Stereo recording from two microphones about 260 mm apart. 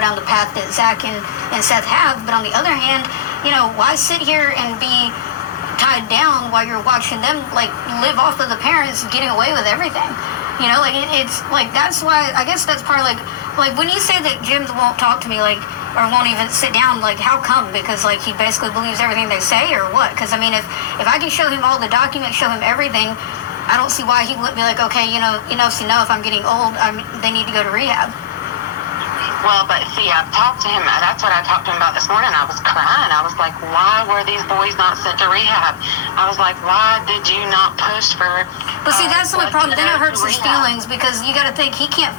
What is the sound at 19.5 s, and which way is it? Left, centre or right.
A woman's voice, left.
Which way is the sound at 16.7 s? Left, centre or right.
Left.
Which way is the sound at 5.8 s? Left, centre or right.
Left.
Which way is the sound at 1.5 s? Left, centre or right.
Left.